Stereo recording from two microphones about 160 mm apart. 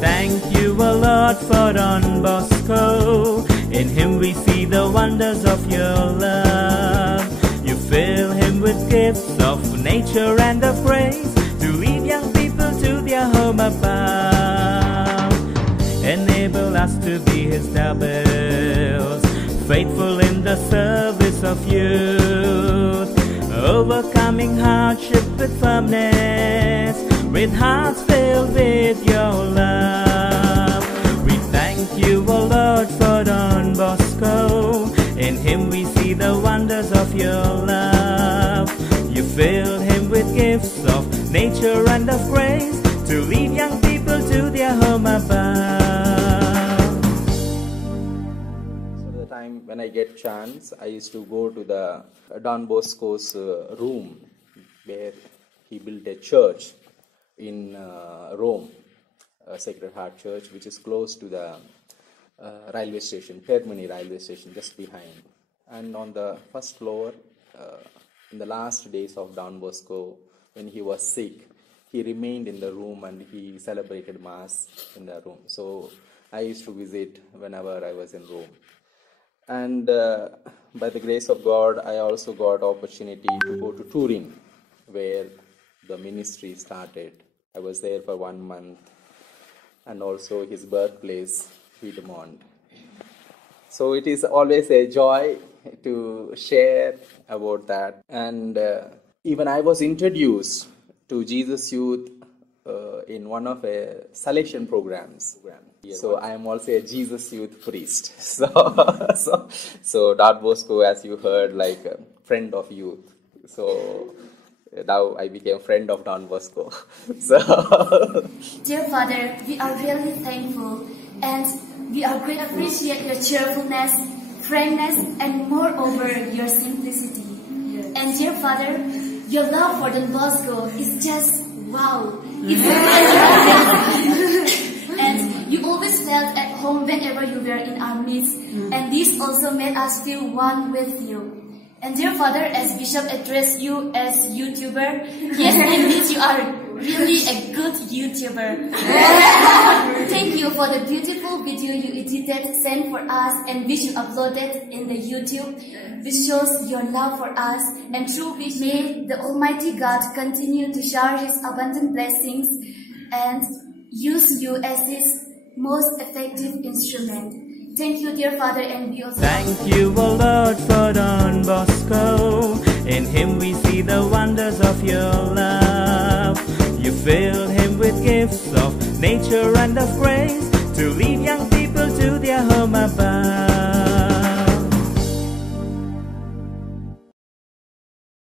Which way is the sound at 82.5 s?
Centre (ahead or behind).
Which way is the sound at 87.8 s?
15° left (ahead or behind).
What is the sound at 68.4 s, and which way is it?
Speech, 15° left (ahead or behind).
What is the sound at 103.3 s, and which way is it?
Speech, 15° left (ahead or behind).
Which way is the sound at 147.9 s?
Centre (ahead or behind).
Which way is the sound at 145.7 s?
Centre (ahead or behind).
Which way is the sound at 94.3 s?
15° left (ahead or behind).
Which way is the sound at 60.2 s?
20° left (ahead or behind).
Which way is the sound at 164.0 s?
10° left (ahead or behind).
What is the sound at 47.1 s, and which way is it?
Music, centre (ahead or behind).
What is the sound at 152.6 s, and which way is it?
A woman's voice, 20° right (ahead or behind).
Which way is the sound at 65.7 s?
15° left (ahead or behind).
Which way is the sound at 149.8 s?
Centre (ahead or behind).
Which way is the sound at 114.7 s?
15° left (ahead or behind).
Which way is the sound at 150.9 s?
20° right (ahead or behind).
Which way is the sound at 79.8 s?
20° left (ahead or behind).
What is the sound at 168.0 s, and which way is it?
A woman's voice, 20° left (ahead or behind).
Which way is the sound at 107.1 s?
15° left (ahead or behind).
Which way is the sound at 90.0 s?
Centre (ahead or behind).